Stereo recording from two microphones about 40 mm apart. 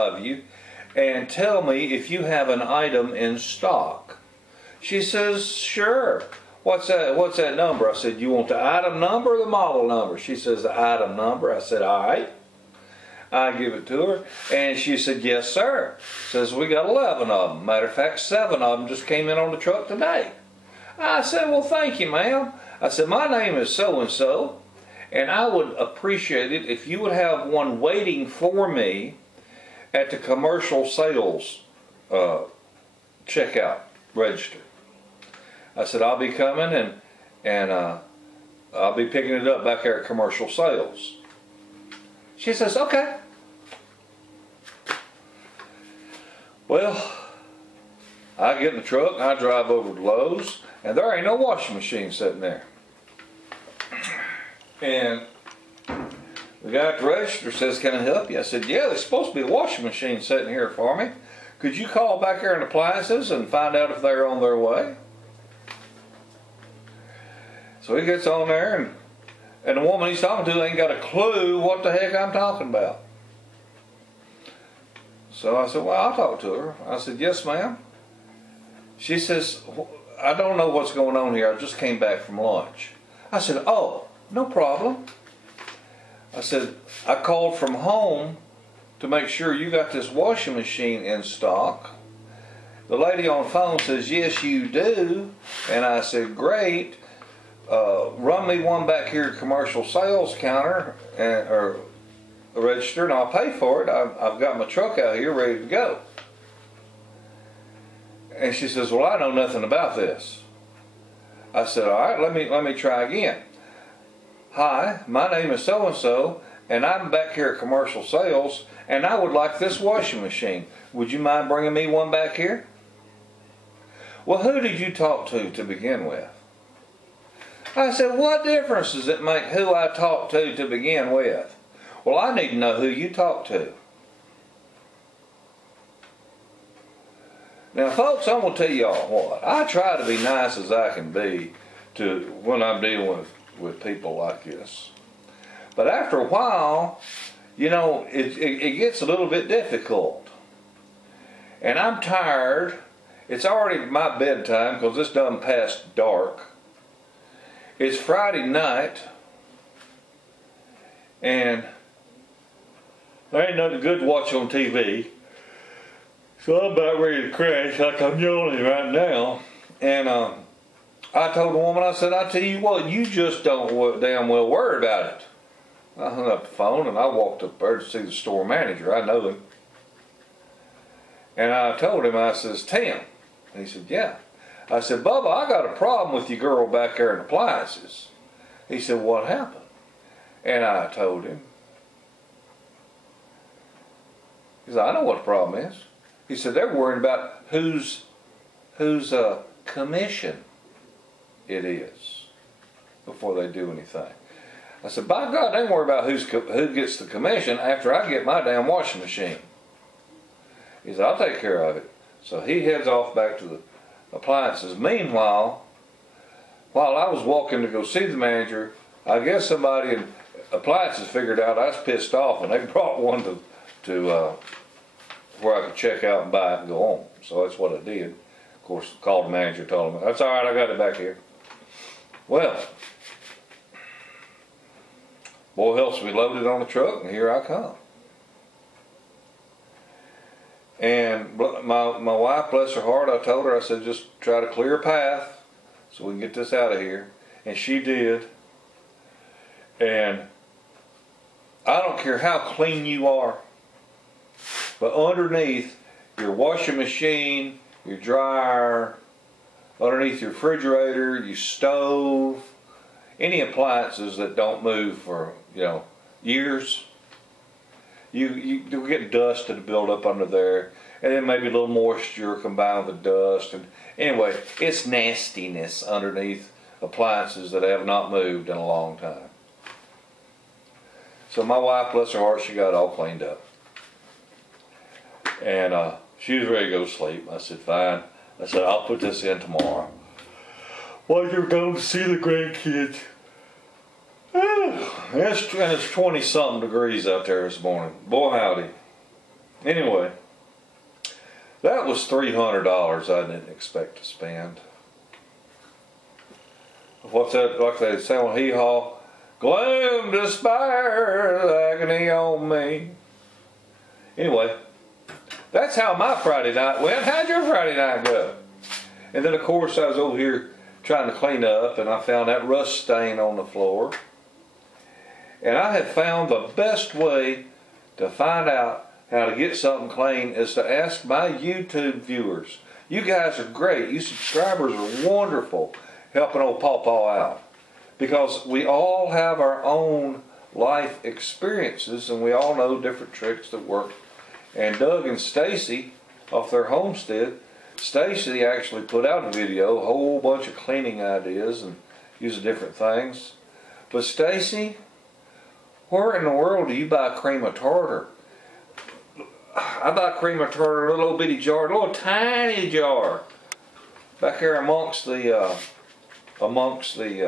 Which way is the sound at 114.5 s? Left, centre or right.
Left.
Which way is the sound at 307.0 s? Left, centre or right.
Left.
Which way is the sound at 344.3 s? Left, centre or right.
Left.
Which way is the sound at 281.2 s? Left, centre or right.
Left.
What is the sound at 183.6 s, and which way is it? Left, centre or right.
Speech, left.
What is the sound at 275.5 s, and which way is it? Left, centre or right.
Speech, left.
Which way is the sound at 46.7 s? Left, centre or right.
Left.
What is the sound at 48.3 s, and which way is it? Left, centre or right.
Speech, left.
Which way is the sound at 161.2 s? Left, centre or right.
Left.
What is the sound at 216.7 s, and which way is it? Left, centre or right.
Speech, left.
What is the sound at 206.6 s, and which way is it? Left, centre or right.
Speech, left.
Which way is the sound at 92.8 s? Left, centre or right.
Left.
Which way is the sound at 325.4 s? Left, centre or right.
Left.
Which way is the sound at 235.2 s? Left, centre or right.
Left.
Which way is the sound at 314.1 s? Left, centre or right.
Left.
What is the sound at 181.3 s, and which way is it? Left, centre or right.
A man's voice, left.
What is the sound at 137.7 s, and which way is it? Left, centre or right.
A man's voice, left.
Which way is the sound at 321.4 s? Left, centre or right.
Left.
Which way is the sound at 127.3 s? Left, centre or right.
Left.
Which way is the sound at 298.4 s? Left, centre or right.
Left.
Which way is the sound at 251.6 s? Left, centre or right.
Left.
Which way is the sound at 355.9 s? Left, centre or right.
Left.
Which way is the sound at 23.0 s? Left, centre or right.
Left.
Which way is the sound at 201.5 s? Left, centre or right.
Left.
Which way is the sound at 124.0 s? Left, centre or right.
Left.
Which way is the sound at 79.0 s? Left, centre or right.
Left.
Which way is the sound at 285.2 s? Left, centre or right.
Left.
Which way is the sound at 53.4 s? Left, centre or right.
Left.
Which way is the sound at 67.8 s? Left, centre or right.
Left.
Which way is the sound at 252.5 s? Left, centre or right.
Left.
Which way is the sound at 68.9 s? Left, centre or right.
Left.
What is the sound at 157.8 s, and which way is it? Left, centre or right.
A man's voice, left.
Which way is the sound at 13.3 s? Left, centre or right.
Left.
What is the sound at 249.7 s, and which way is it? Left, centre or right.
Speech, left.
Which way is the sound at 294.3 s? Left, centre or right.
Left.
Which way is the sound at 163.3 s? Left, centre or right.
Left.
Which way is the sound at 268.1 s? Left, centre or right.
Left.